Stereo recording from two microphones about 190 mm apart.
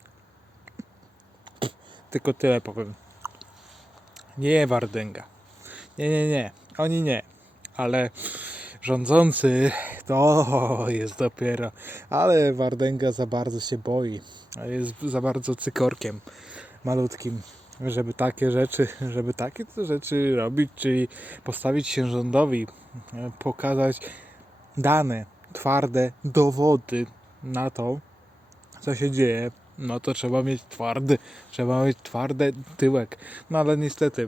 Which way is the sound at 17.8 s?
10° right (ahead or behind).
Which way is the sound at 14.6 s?
5° right (ahead or behind).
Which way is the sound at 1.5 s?
25° right (ahead or behind).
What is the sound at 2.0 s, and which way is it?
Speech, 10° right (ahead or behind).